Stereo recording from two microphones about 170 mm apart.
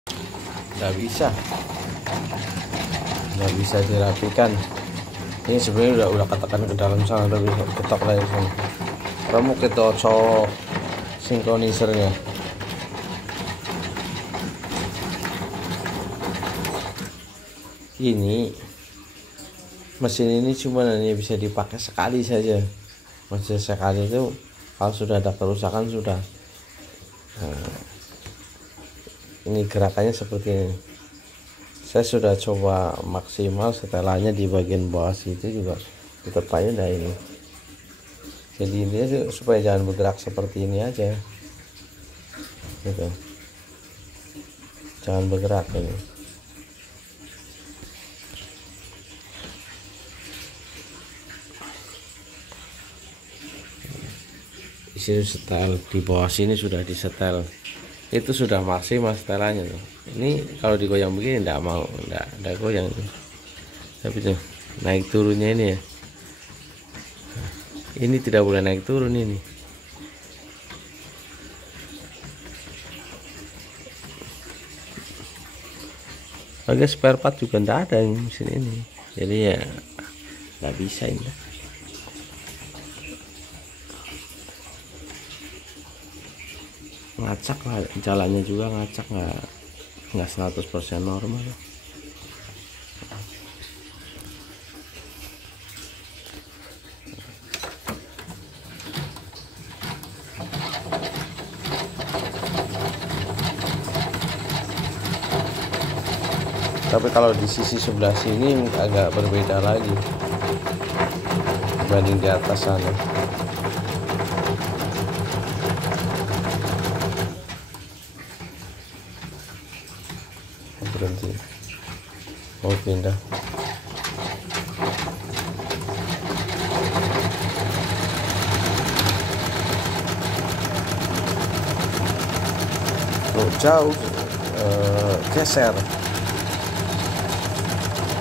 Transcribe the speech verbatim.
nggak bisa nggak bisa dirapikan. Ini sebenarnya udah udah katakan ke dalam sana, tapi ketok lagi kan remuk itu cowok sinkronisernya. Ini mesin ini cuma hanya bisa dipakai sekali saja. Maksudnya sekali itu kalau sudah ada kerusakan sudah. Nah, ini gerakannya seperti ini. Saya sudah coba maksimal, setelannya di bagian bawah situ juga ditepannya dah ini. Jadi ini supaya jangan bergerak seperti ini aja gitu, jangan bergerak ini. Di sini setel, di bawah sini sudah disetel, itu sudah maksimal setelannya tuh. Ini kalau digoyang begini enggak mau, enggak enggak goyang tuh. Tapi tuh naik turunnya ini ya, ini tidak boleh naik turun ini. Harga spare part juga enggak ada yang mesin ini, jadi ya nggak bisa ini. Ngacak lah, jalannya juga ngacak, nggak nggak seratus persen normal. Tapi kalau di sisi sebelah sini agak berbeda lagi dibanding di atas sana. Berhenti, mau pindah. Tuh jauh, uh, geser.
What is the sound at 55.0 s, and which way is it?
Speech, 30° right (ahead or behind).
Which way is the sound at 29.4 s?
Centre (ahead or behind).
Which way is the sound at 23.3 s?
5° right (ahead or behind).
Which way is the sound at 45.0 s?
Centre (ahead or behind).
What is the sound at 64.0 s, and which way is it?
Speech, 5° right (ahead or behind).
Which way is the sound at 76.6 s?
5° left (ahead or behind).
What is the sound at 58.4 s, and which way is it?
Speech, 20° right (ahead or behind).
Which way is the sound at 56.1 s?
35° right (ahead or behind).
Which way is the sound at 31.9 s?
Centre (ahead or behind).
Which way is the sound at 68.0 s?
5° right (ahead or behind).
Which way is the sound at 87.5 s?
35° left (ahead or behind).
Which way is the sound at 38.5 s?
Centre (ahead or behind).